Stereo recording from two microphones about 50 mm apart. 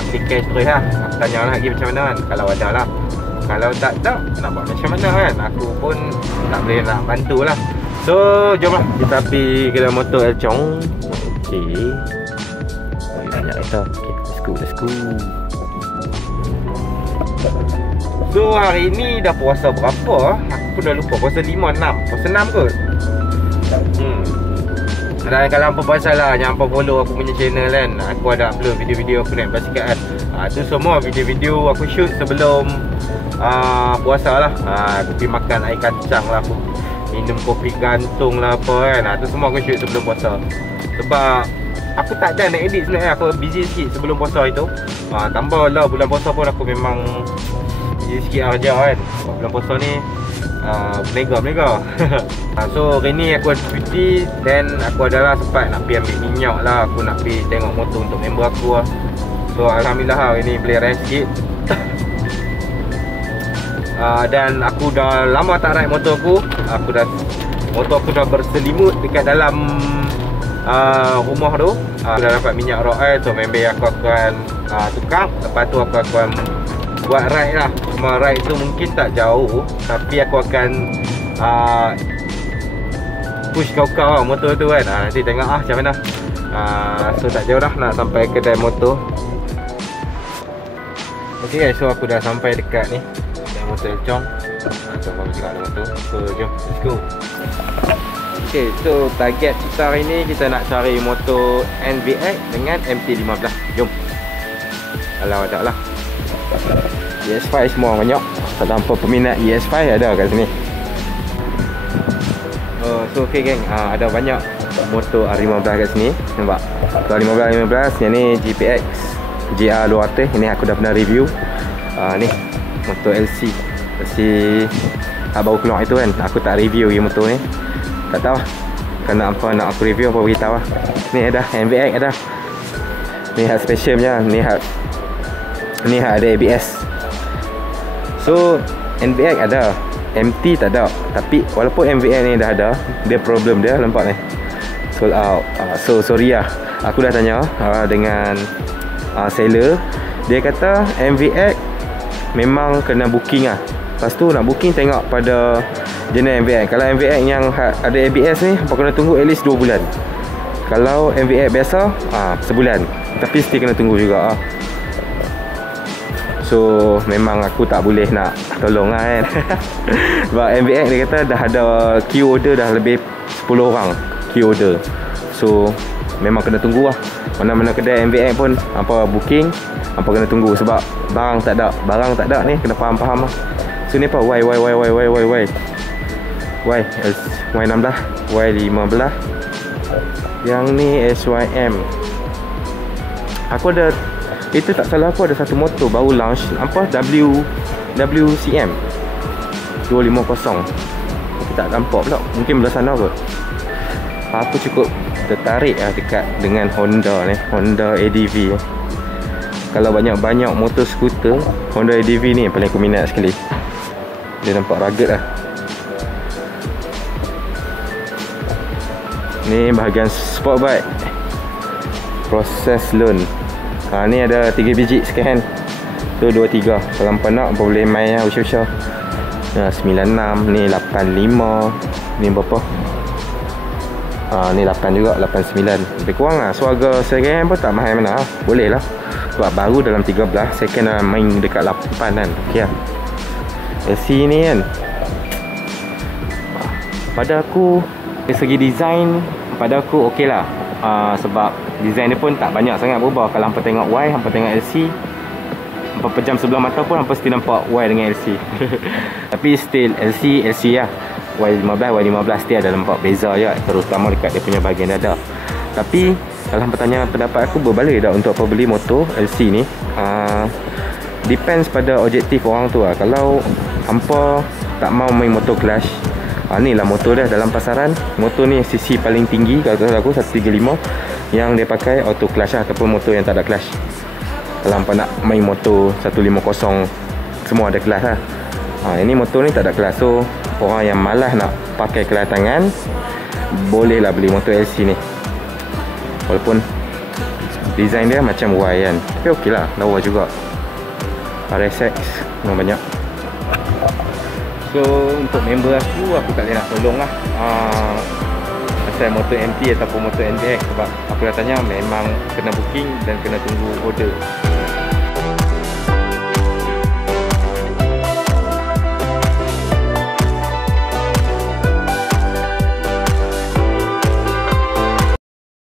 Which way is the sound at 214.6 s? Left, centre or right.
Centre.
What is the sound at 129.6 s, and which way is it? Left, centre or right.
Speech, centre.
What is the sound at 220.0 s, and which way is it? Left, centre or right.
Speech, centre.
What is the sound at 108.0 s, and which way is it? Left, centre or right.
Speech, centre.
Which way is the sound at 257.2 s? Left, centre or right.
Centre.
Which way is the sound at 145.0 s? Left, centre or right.
Centre.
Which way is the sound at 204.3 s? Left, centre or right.
Centre.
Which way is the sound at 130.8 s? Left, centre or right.
Centre.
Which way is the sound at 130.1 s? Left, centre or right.
Left.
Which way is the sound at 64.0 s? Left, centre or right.
Centre.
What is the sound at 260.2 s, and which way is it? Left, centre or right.
Speech, right.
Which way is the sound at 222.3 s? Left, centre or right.
Centre.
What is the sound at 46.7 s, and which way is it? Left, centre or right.
Speech, centre.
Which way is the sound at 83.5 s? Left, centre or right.
Centre.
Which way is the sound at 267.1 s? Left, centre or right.
Centre.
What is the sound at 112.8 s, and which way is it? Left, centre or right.
Speech, centre.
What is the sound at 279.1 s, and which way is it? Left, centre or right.
Speech, centre.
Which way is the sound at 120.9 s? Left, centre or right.
Centre.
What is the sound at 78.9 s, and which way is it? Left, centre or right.
Speech, centre.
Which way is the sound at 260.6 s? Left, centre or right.
Centre.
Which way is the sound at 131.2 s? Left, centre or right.
Centre.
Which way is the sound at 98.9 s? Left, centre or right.
Centre.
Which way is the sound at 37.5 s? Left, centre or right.
Centre.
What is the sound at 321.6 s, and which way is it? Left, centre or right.
Music, centre.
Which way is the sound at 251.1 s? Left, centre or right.
Centre.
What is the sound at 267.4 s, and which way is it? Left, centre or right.
Speech, centre.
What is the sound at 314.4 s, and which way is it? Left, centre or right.
Music, centre.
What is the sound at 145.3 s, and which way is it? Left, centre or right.
Speech, centre.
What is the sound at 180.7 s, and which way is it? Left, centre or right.
Speech, centre.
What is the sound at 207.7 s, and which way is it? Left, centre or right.
Speech, left.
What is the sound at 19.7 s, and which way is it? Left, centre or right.
Speech, centre.